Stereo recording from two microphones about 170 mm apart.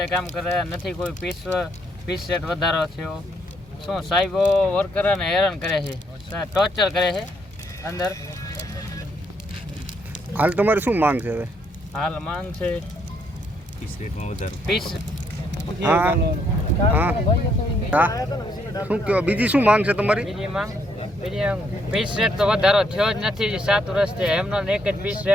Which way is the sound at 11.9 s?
5° left (ahead or behind).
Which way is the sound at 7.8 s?
20° left (ahead or behind).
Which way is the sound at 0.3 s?
Centre (ahead or behind).